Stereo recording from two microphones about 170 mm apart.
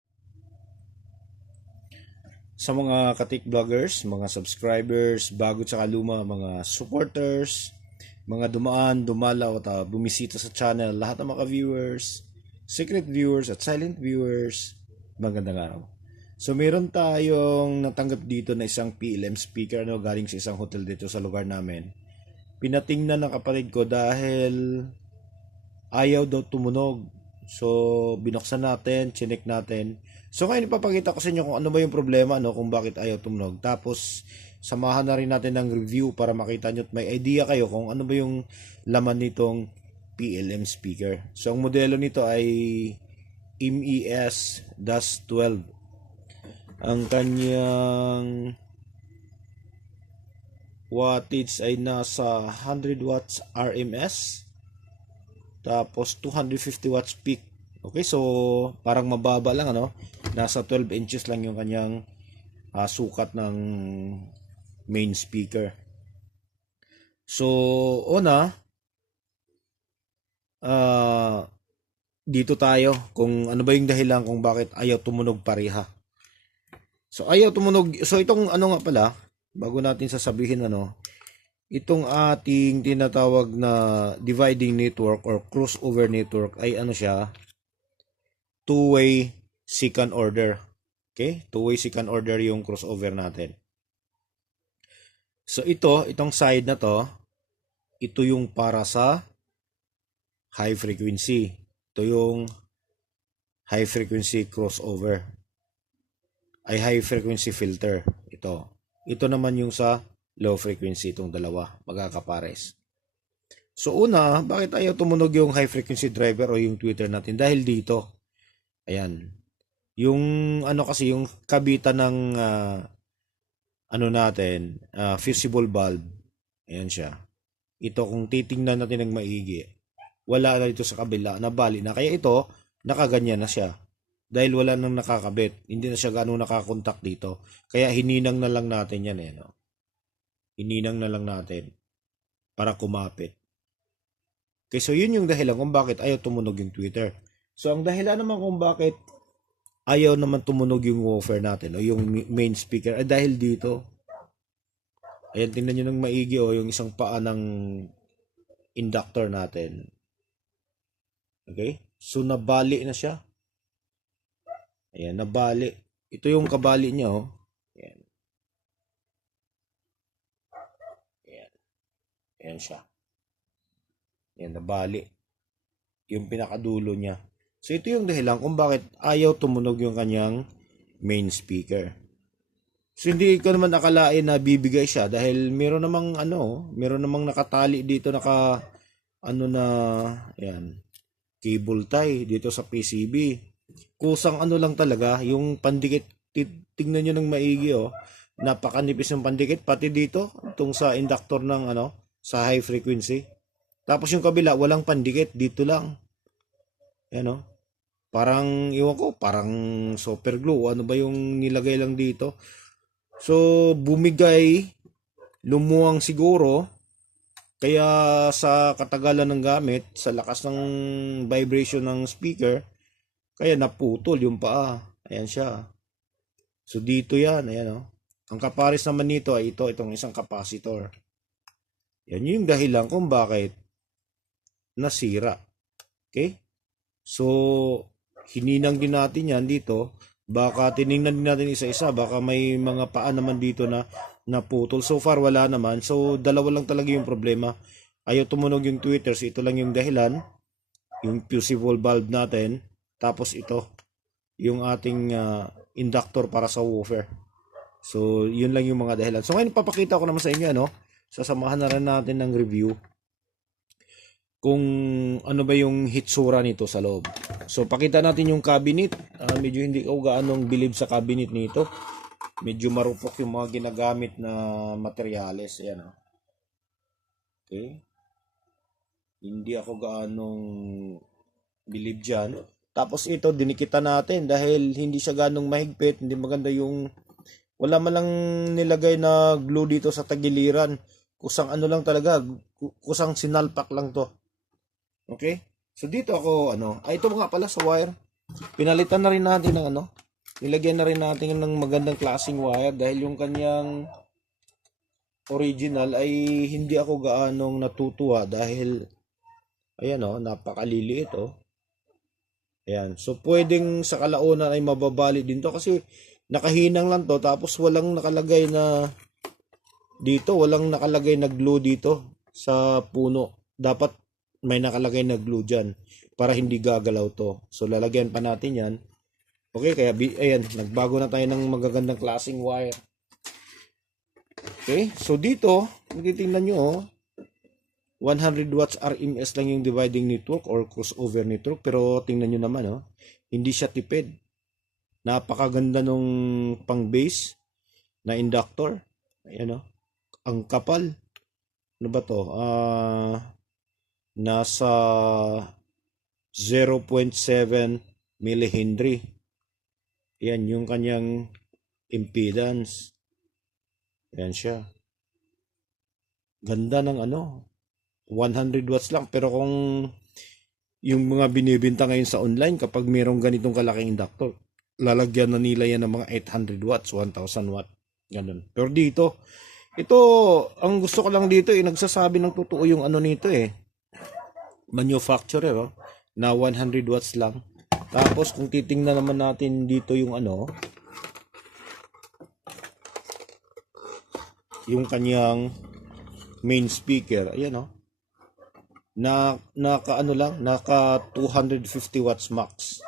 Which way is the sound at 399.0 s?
50° right (ahead or behind).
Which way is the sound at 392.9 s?
60° right (ahead or behind).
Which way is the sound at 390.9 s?
25° left (ahead or behind).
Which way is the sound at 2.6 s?
50° right (ahead or behind).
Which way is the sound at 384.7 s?
50° right (ahead or behind).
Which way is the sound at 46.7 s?
50° right (ahead or behind).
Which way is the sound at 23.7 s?
55° right (ahead or behind).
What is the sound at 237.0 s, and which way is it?
Speech, 50° right (ahead or behind).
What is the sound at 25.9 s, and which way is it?
A man's voice, 55° right (ahead or behind).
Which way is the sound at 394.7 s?
45° right (ahead or behind).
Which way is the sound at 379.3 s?
45° right (ahead or behind).